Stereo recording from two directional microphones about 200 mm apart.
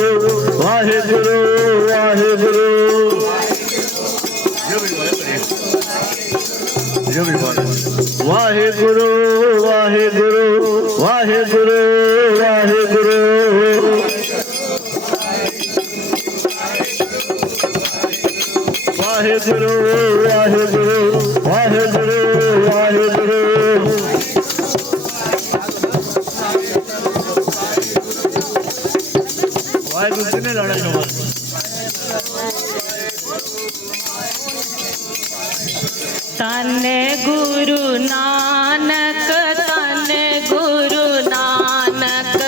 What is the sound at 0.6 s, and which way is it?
Music, 15° right (ahead or behind).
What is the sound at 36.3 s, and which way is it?
Music, 10° right (ahead or behind).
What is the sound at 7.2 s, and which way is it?
Music, 15° right (ahead or behind).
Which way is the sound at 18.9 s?
15° right (ahead or behind).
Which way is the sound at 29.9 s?
20° right (ahead or behind).